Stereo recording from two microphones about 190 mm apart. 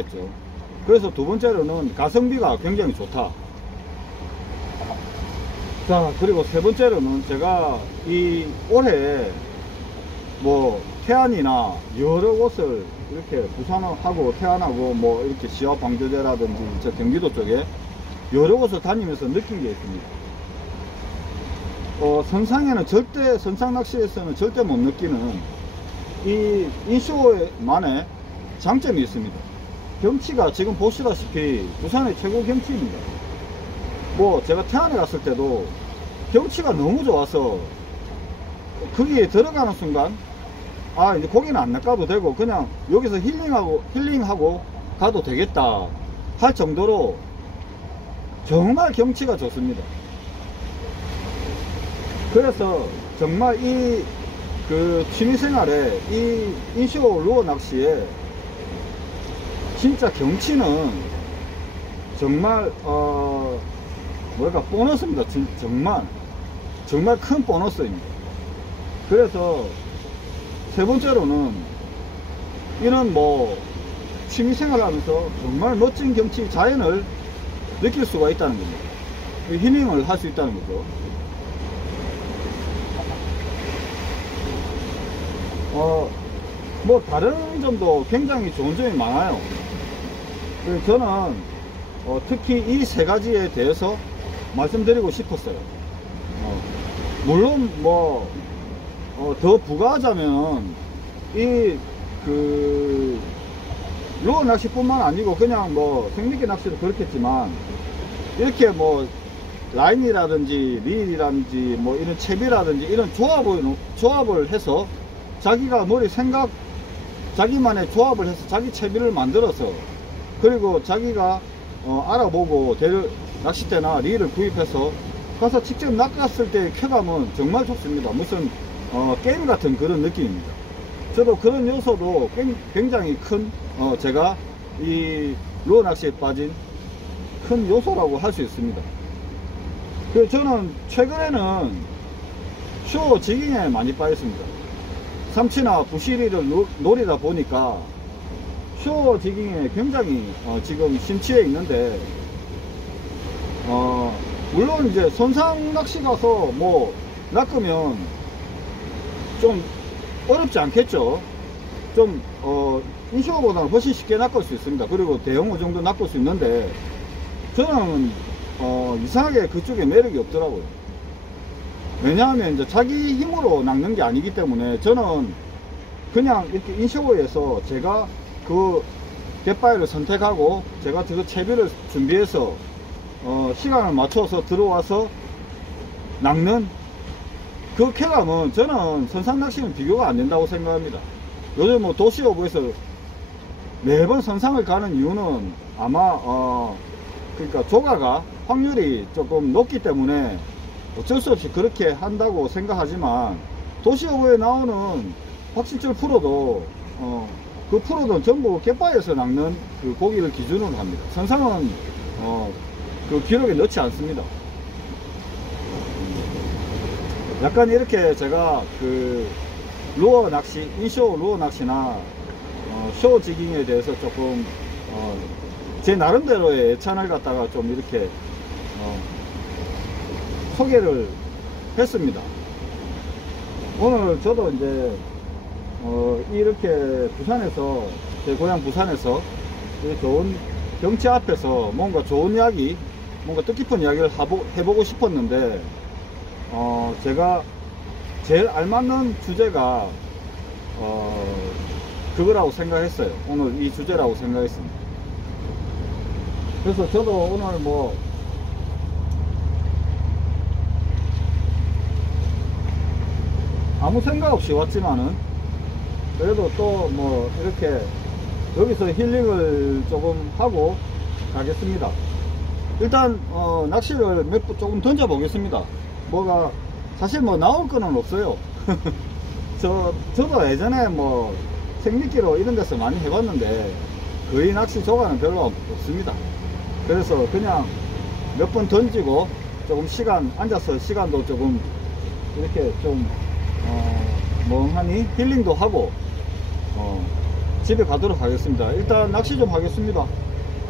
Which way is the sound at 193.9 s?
20° right (ahead or behind).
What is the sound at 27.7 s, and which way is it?
Speech, 20° right (ahead or behind).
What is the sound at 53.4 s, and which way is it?
Speech, 15° right (ahead or behind).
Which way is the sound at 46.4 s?
15° right (ahead or behind).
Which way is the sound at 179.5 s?
20° right (ahead or behind).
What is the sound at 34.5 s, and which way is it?
Speech, 15° right (ahead or behind).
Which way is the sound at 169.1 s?
15° right (ahead or behind).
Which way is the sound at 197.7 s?
20° right (ahead or behind).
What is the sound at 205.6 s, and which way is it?
Speech, 15° right (ahead or behind).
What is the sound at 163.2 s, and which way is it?
Speech, 15° right (ahead or behind).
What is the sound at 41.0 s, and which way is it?
Speech, 15° right (ahead or behind).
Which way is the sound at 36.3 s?
15° right (ahead or behind).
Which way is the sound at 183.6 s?
20° right (ahead or behind).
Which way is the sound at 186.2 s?
15° right (ahead or behind).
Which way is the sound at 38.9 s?
15° right (ahead or behind).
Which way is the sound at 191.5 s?
15° right (ahead or behind).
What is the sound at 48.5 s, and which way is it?
Speech, 15° right (ahead or behind).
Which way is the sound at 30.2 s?
20° right (ahead or behind).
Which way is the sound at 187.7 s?
15° right (ahead or behind).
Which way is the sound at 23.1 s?
20° right (ahead or behind).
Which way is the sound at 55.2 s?
15° right (ahead or behind).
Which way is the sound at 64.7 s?
15° right (ahead or behind).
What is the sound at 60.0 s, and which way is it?
Speech, 15° right (ahead or behind).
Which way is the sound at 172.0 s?
15° right (ahead or behind).